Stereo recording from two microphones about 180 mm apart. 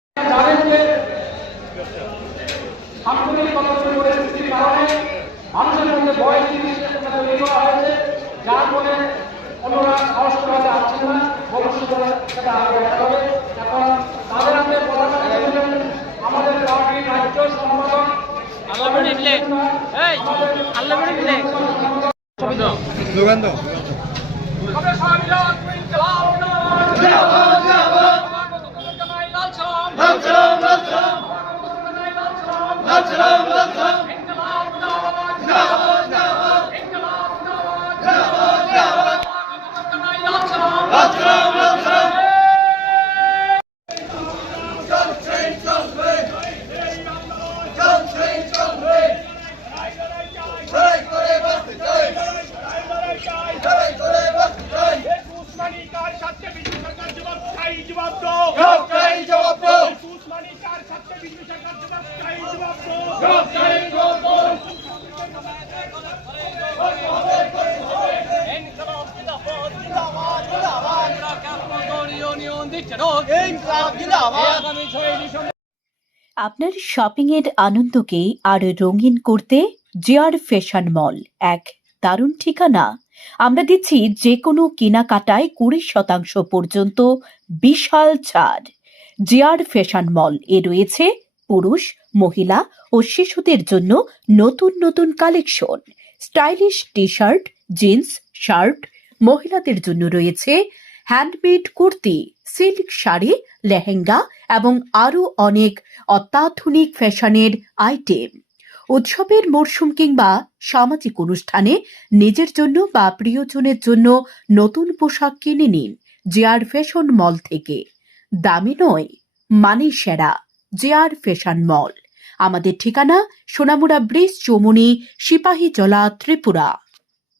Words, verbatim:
জানেন যে সাংস্কৃতিক কর্মসূচি পরিস্থিতির কারণে মানুষের মধ্যে ভয় তৈরি করা হয়েছে, যার ফলে অন্যরা সাহস করাতে আসছে না, ভবিষ্যতে সেটা আরো দেখা হবে। এখন তাদের হাতে পতাকা আমাদের পার্টির রাজ্য সম্পাদক আপনার শপিং এর আনন্দকে আরো রঙিন করতে জিআর ফ্যাশন মল এক দারুণ ঠিকানা। আমরা দিচ্ছি যে কোনো কেনাকাটায় কুড়ি শতাংশ পর্যন্ত বিশাল ছাড়। জিআর ফ্যাশন মল এ রয়েছে পুরুষ, মহিলা ও শিশুদের জন্য নতুন নতুন collection, stylish T shirt, jeans, shirt. মহিলাদের জন্য রয়েছে হ্যান্ডমেড কুর্তি, সিল্ক শাড়ি, লেহেঙ্গা এবং আরও অনেক অত্যাধুনিক ফ্যাশনের আইটেম। উৎসবের মরশুম কিংবা সামাজিক অনুষ্ঠানে নিজের জন্য বা প্রিয়জনের জন্য নতুন পোশাক কিনে নিন জিআর ফ্যাশন মল থেকে। দামি নয়, মানে সেরা। জিআর ফ্যাশন মল। আমাদের ঠিকানা সোনামুড়া ব্রিজ, চৌমুনি, সিপাহীজলা, ত্রিপুরা।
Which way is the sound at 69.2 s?
15° right (ahead or behind).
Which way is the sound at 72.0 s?
Centre (ahead or behind).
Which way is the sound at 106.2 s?
15° right (ahead or behind).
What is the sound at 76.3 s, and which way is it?
A woman's voice, centre (ahead or behind).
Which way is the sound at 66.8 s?
35° left (ahead or behind).